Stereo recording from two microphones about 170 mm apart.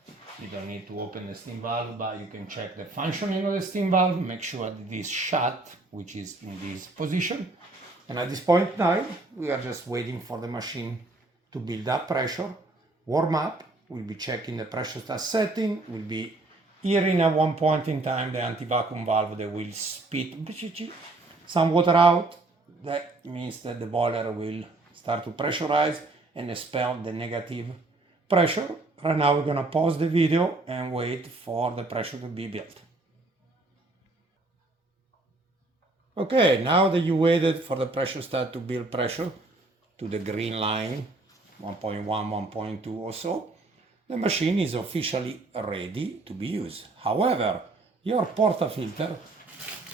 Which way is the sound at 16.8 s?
35° right (ahead or behind).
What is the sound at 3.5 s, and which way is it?
Speech, 45° right (ahead or behind).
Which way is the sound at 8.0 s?
25° right (ahead or behind).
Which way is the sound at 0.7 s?
60° right (ahead or behind).